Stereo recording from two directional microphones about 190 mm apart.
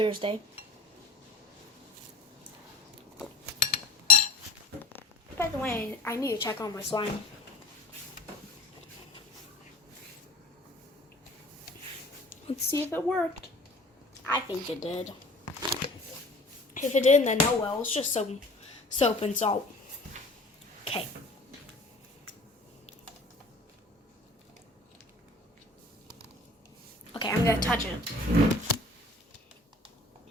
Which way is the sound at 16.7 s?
40° left (ahead or behind).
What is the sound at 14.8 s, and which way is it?
Speech, 30° left (ahead or behind).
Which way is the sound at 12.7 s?
10° left (ahead or behind).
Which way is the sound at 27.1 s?
20° left (ahead or behind).